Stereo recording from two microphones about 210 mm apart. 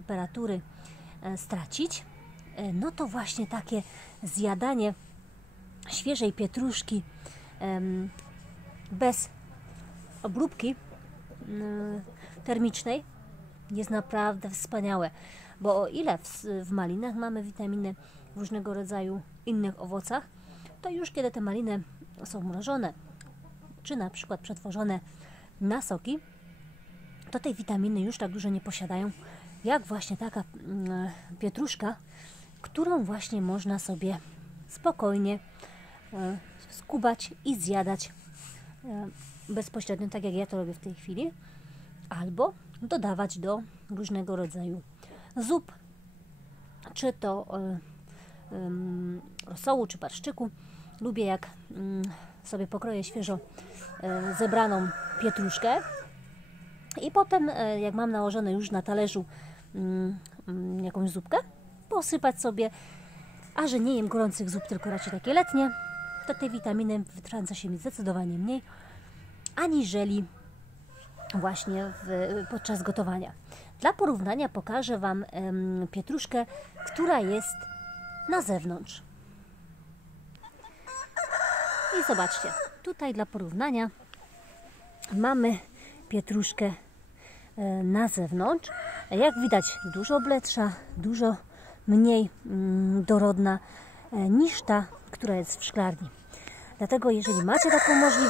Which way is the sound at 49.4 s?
Centre (ahead or behind).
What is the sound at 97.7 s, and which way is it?
Chicken, 50° left (ahead or behind).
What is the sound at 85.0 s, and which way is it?
Speech, 5° left (ahead or behind).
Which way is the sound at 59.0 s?
Centre (ahead or behind).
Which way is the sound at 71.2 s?
Centre (ahead or behind).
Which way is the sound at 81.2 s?
35° left (ahead or behind).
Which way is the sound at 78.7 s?
Centre (ahead or behind).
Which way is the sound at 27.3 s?
Centre (ahead or behind).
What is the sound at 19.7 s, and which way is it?
Speech, centre (ahead or behind).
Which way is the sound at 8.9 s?
Centre (ahead or behind).